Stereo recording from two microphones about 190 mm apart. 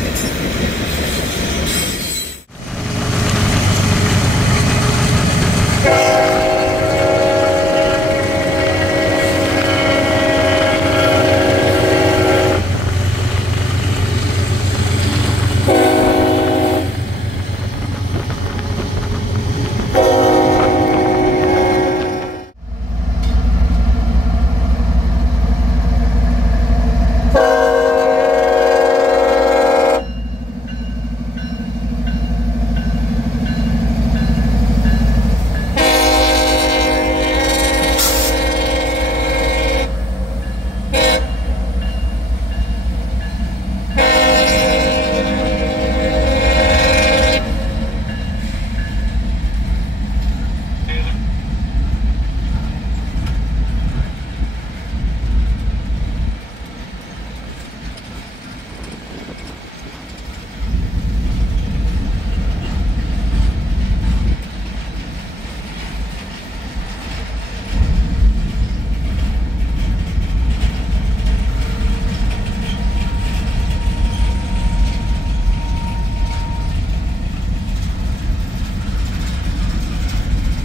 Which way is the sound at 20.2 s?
35° left (ahead or behind).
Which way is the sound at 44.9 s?
70° left (ahead or behind).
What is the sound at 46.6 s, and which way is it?
Vehicle, 75° left (ahead or behind).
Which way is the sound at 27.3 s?
Centre (ahead or behind).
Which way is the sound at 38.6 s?
40° left (ahead or behind).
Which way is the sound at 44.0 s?
75° left (ahead or behind).